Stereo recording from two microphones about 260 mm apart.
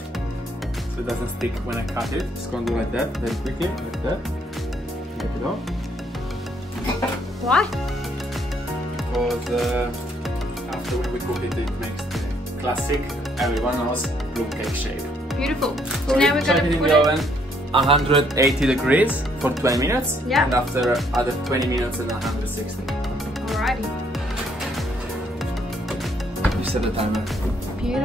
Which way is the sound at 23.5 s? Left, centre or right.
Centre.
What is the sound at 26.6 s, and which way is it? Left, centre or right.
Speech, right.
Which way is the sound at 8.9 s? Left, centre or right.
Centre.